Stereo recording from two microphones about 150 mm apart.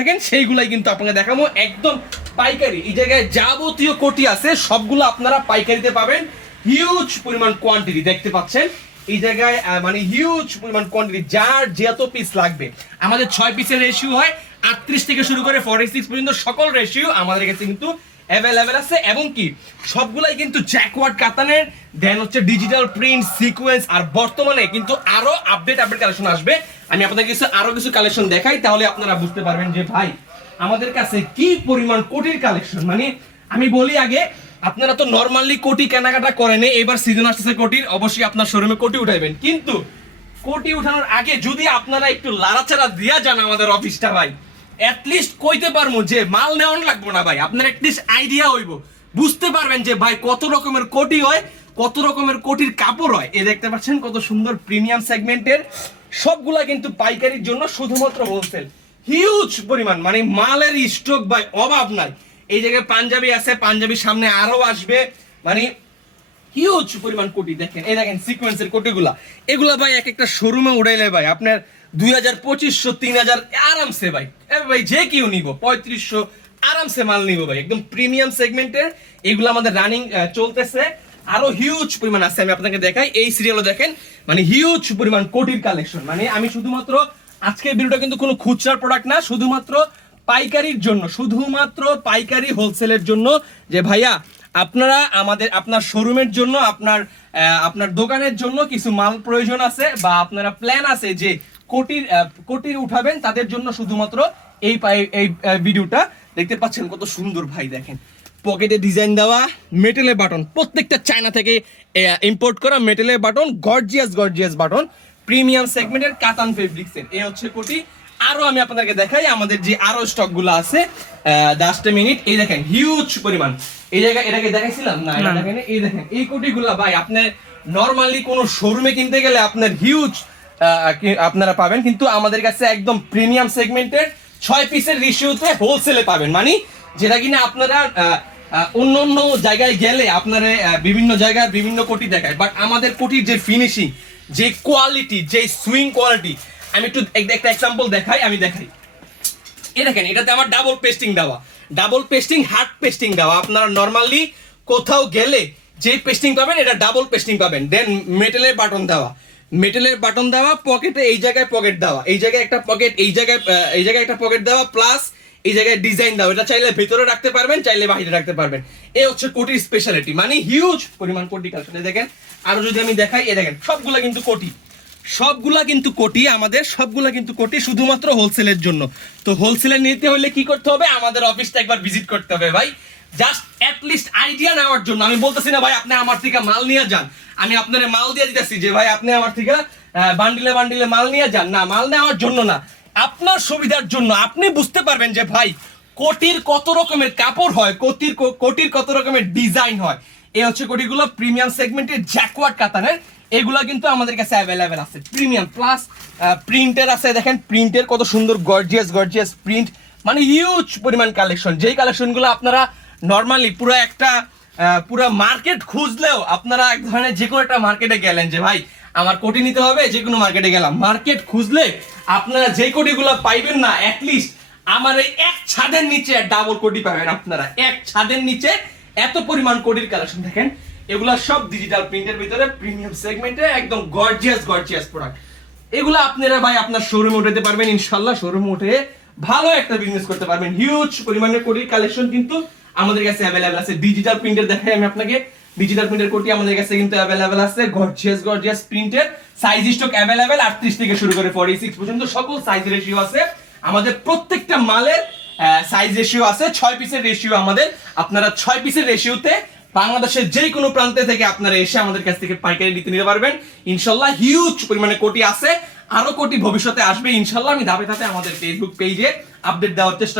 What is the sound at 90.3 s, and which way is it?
Speech, 25° left (ahead or behind).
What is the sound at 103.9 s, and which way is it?
Speech, 25° left (ahead or behind).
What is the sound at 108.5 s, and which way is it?
Speech, 50° left (ahead or behind).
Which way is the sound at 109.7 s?
90° left.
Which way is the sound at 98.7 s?
10° left (ahead or behind).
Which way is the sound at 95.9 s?
20° left (ahead or behind).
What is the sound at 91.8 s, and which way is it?
Speech, 50° left (ahead or behind).